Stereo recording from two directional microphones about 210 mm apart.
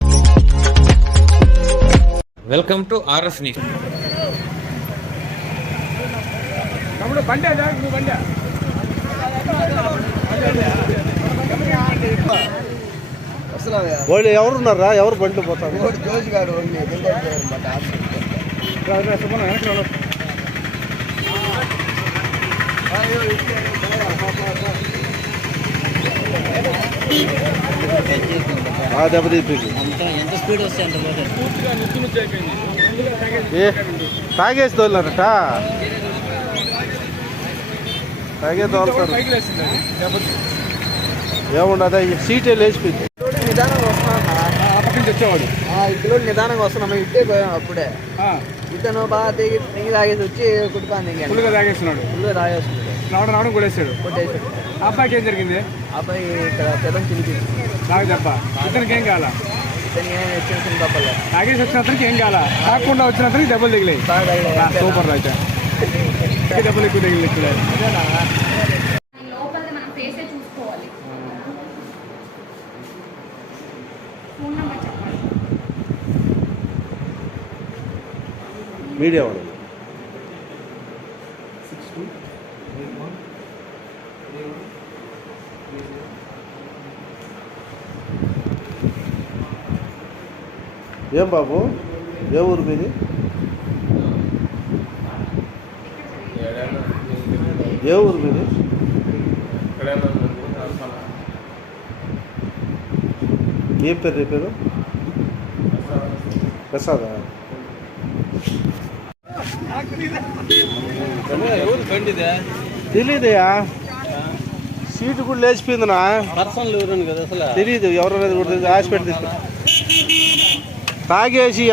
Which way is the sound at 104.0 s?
10° left (ahead or behind).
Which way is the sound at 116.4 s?
25° left (ahead or behind).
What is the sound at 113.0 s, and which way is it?
Speech, 10° left (ahead or behind).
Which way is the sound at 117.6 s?
Centre (ahead or behind).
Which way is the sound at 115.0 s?
10° left (ahead or behind).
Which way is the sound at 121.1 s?
10° right (ahead or behind).